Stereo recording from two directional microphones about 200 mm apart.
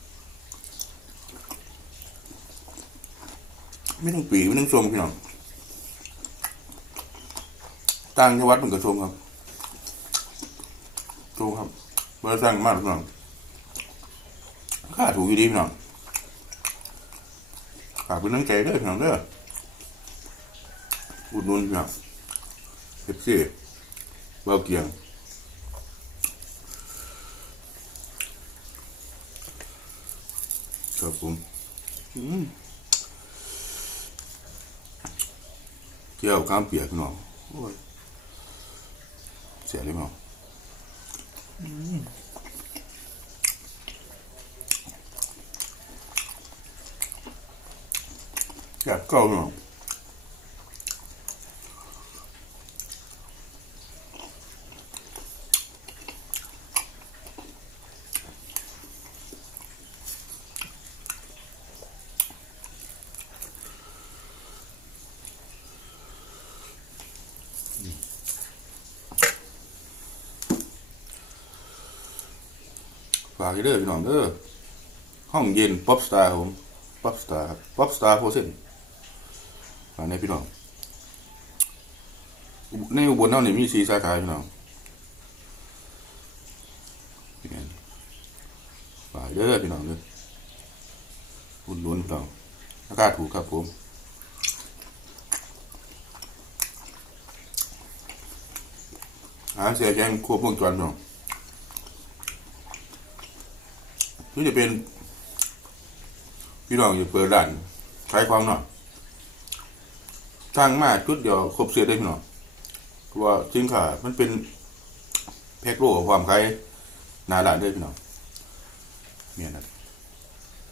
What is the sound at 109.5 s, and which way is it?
Biting, 15° right (ahead or behind).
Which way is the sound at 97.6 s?
15° right (ahead or behind).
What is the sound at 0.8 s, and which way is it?
Water, 20° right (ahead or behind).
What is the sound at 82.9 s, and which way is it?
Speech, 15° right (ahead or behind).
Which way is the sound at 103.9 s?
15° right (ahead or behind).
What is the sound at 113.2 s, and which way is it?
Speech, 15° right (ahead or behind).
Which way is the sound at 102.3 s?
15° right (ahead or behind).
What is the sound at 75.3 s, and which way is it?
Speech, 15° right (ahead or behind).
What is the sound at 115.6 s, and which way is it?
Speech, 15° right (ahead or behind).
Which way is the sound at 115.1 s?
15° right (ahead or behind).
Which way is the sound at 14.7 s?
20° right (ahead or behind).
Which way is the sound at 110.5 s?
15° right (ahead or behind).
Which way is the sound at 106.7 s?
15° right (ahead or behind).